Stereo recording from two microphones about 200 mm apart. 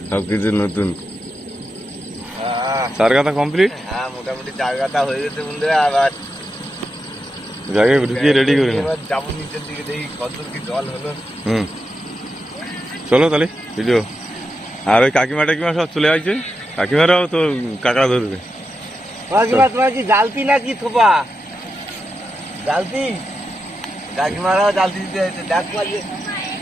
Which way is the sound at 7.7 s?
5° right (ahead or behind).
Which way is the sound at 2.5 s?
20° right (ahead or behind).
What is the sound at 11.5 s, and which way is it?
Speech, centre (ahead or behind).